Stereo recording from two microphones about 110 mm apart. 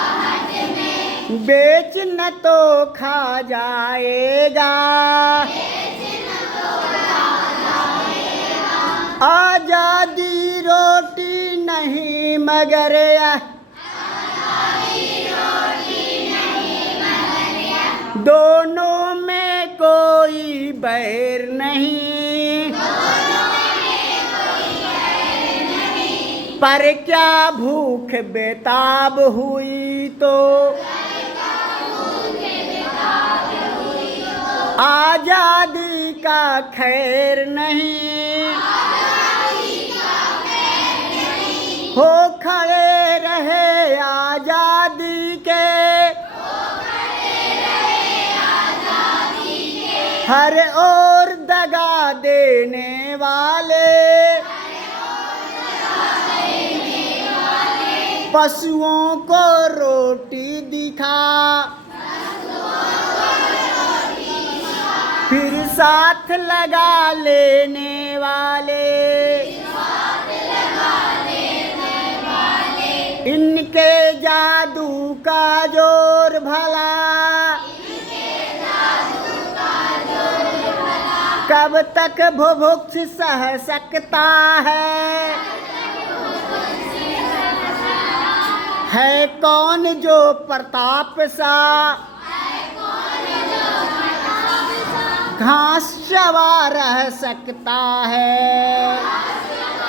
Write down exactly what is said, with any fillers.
बेच न तो खा जाएगा, आजादी रोटी नहीं मगर दोनों में कोई बैर नहीं, पर क्या भूख बेताब हुई तो आजादी का खैर नहीं, हो खड़े रहे आजादी के हर ओर दगा देने वाले, पशुओं को रोटी दिखा फिर साथ लगा लेने वाले, इनके जादू का जोर भला कब तक बुभुक्ष सह सकता है, है कौन जो प्रताप सा घास चबा रह सकता है।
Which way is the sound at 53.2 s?
30° right (ahead or behind).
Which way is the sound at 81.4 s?
25° right (ahead or behind).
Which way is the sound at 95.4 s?
30° right (ahead or behind).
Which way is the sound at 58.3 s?
35° right (ahead or behind).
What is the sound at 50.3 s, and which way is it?
Female singing, 25° right (ahead or behind).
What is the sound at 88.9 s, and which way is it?
Music, 35° right (ahead or behind).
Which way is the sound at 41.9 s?
25° right (ahead or behind).